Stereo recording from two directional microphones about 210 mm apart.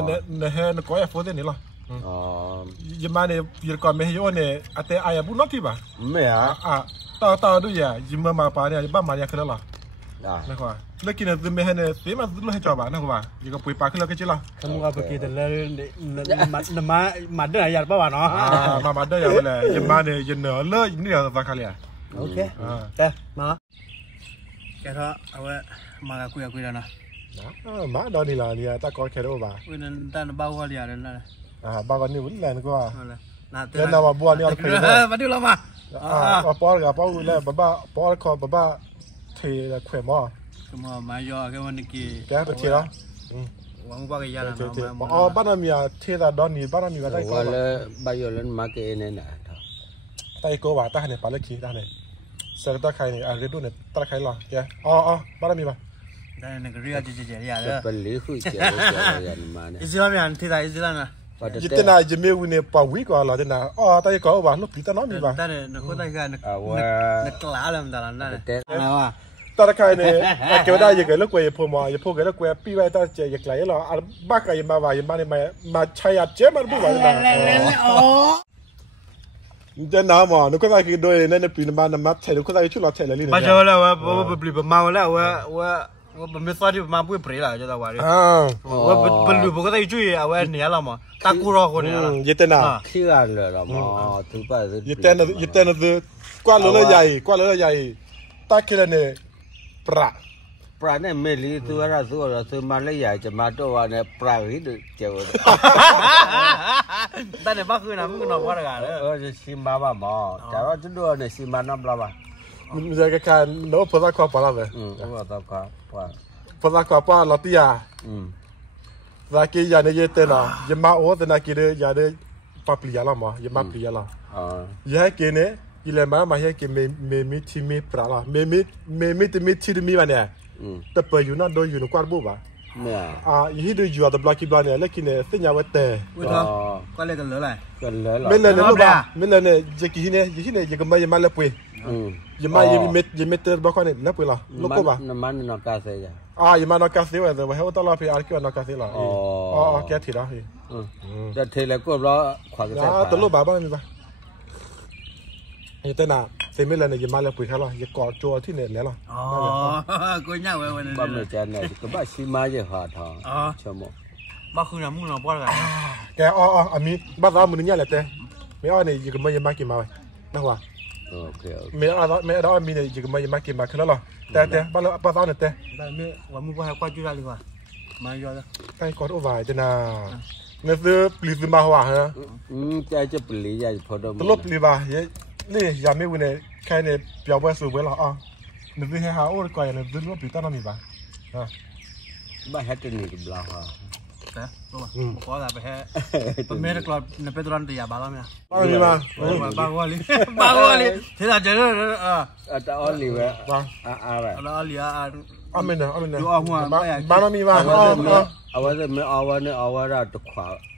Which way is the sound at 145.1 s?
35° left (ahead or behind).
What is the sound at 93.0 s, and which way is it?
Speech, 50° left (ahead or behind).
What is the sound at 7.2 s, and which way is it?
A man's voice, centre (ahead or behind).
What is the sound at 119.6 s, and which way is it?
Speech, 20° right (ahead or behind).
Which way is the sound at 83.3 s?
Centre (ahead or behind).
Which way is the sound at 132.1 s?
50° right (ahead or behind).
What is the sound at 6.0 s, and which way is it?
Speech, 25° right (ahead or behind).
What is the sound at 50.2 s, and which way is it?
A man's voice, 20° right (ahead or behind).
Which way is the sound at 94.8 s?
35° right (ahead or behind).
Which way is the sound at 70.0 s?
25° right (ahead or behind).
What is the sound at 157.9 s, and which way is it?
A man's voice, 55° right (ahead or behind).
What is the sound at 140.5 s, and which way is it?
A man's voice, 30° right (ahead or behind).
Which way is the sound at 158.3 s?
30° right (ahead or behind).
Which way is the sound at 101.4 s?
20° left (ahead or behind).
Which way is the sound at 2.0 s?
45° right (ahead or behind).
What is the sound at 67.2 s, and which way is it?
Speech, 5° right (ahead or behind).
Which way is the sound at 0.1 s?
Centre (ahead or behind).